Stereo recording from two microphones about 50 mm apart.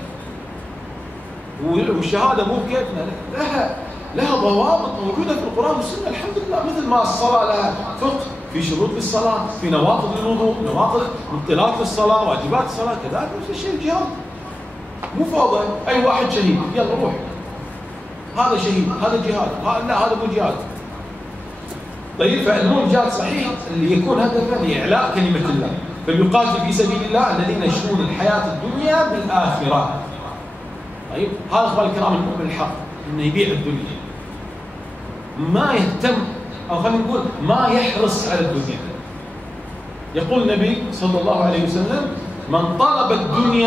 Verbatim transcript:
والشهادة مو بكيفنا، لها لها ضوابط موجودة في القرآن والسنة الحمد لله، مثل ما الصلاة لها فقه، في شروط للصلاة، في نواقض للوضوء، نواقض انطلاق للصلاة، واجبات الصلاة، كذلك نفس الشيء الجهاد. مو فوضى أي واحد شهيد يلا روح، هذا شهيد، هذا جهاد، لا هذا مو جهاد. طيب فالمهم جهاد صحيح اللي يكون هدفا لإعلاء كلمة الله، فليقاتل في سبيل الله الذين يشرون الحياة الدنيا بالآخرة. طيب هذا اخواني الكرام المؤمن الحق انه يبيع الدنيا، ما يهتم او خلينا نقول ما يحرص على الدنيا. يقول النبي صلى الله عليه وسلم: من طلب الدنيا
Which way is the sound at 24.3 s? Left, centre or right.
Centre.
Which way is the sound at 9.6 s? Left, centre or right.
Centre.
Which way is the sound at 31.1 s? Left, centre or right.
Centre.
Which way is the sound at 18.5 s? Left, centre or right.
Centre.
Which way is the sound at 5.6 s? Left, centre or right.
Centre.